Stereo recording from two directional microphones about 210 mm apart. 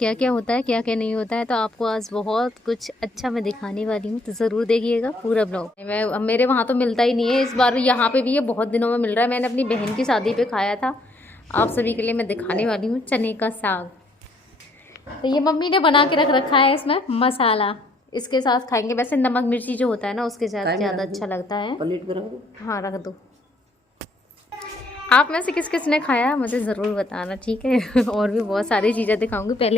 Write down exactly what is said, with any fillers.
क्या क्या होता है क्या क्या नहीं होता है। तो आपको आज बहुत कुछ अच्छा मैं दिखाने वाली हूँ, तो ज़रूर देखिएगा पूरा ब्लॉग। मैं मेरे वहाँ तो मिलता ही नहीं है, इस बार यहाँ पे भी ये बहुत दिनों में मिल रहा है। मैंने अपनी बहन की शादी पे खाया था। आप सभी के लिए मैं दिखाने वाली हूँ चने का साग। तो ये मम्मी ने बना के रख रखा है, इसमें मसाला इसके साथ खाएंगे। वैसे नमक मिर्ची जो होता है ना उसके साथ ज़्यादा अच्छा लगता है। प्लेट पे रख दो। हाँ रख दो। आप में से किस किस ने खाया मुझे ज़रूर बताना, ठीक है। और भी बहुत सारी चीज़ें दिखाऊंगी। पहले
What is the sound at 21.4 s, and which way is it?
A woman's voice, 20° left (ahead or behind).